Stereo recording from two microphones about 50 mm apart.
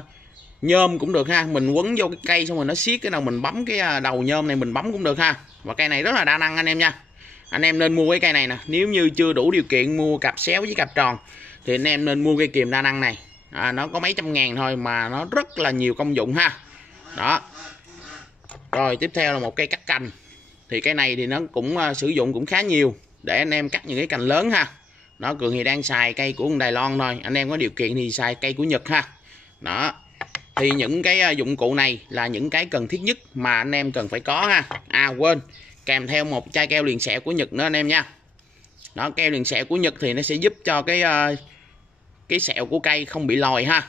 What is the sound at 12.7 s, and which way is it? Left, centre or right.
Speech, left.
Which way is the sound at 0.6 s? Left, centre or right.
Centre.